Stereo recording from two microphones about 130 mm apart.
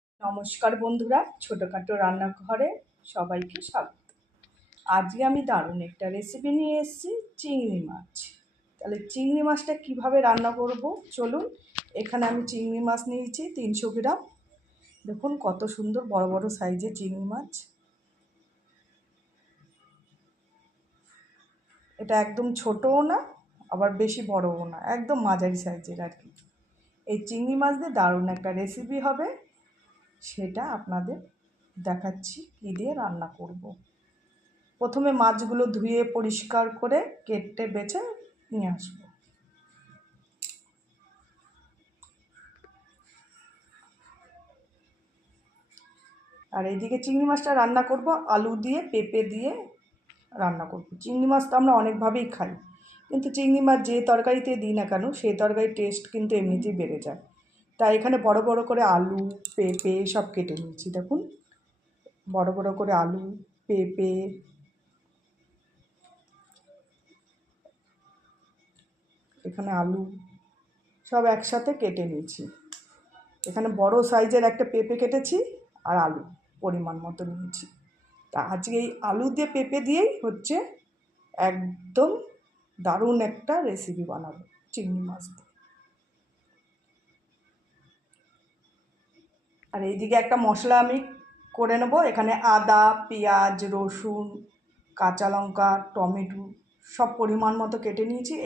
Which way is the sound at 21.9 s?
20° right (ahead or behind).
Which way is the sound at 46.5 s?
20° right (ahead or behind).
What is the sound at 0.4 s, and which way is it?
A woman's voice, 10° right (ahead or behind).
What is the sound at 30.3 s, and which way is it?
A woman's voice, 20° right (ahead or behind).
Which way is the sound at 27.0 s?
20° right (ahead or behind).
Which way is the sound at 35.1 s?
20° right (ahead or behind).